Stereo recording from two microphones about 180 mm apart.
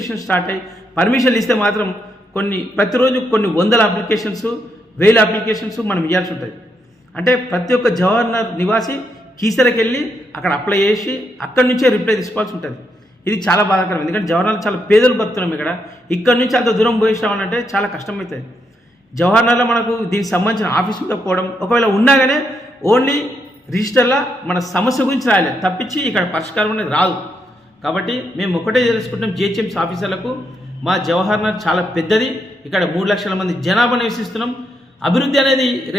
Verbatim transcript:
Start అయ్యి పర్మిషన్లు ఇస్తే మాత్రం కొన్ని ప్రతిరోజు కొన్ని వందల అప్లికేషన్స్ వేల అప్లికేషన్స్ మనం ఇవ్వాల్సి ఉంటుంది. అంటే ప్రతి ఒక్క జవహర్నగర్ నివాసి కీసరకి వెళ్ళి అక్కడ అప్లై చేసి అక్కడి నుంచే రిప్లై తీసుకోవాల్సి ఉంటుంది. ఇది చాలా బాధాకరం. ఎందుకంటే జవహర్నగర్ చాలా పేదలు బతున్నాం. ఇక్కడ ఇక్కడ నుంచి అంత దూరం పోయిస్తామంటే చాలా కష్టమవుతుంది. జవహర్నగర్లో మనకు దీనికి సంబంధించిన ఆఫీసు ఉండకపోవడం, ఒకవేళ ఉన్నా కానీ ఓన్లీ రిజిస్టర్లో మన సమస్య గురించి రాయాలి తప్పించి ఇక్కడ పరిష్కారం అనేది రాదు. కాబట్టి మేము ఒకటే తెలుసుకుంటాం, జిహెచ్ఎంసీ ఆఫీసర్లకు మా జవహర్నగర్ చాలా పెద్దది, ఇక్కడ మూడు లక్షల మంది జనాభా నివసిస్తున్నాం. అభివృద్ధి అనేది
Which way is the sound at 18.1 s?
Centre (ahead or behind).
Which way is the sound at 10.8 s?
15° left (ahead or behind).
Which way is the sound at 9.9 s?
Centre (ahead or behind).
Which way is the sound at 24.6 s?
Centre (ahead or behind).